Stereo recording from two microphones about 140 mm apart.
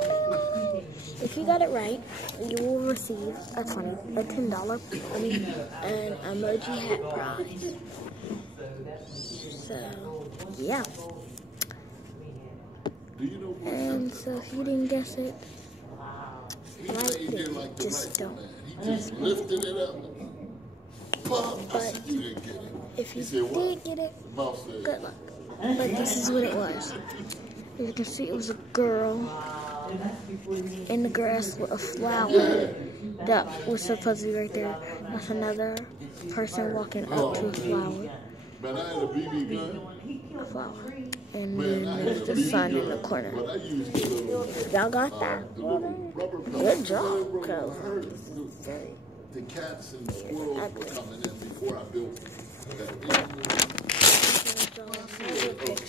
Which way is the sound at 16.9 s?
30° left (ahead or behind).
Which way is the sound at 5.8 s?
35° left (ahead or behind).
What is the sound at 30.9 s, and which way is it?
A woman's voice, 25° left (ahead or behind).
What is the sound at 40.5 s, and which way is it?
Speech, 25° left (ahead or behind).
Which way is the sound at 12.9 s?
30° left (ahead or behind).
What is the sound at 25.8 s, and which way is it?
A woman's voice, 20° left (ahead or behind).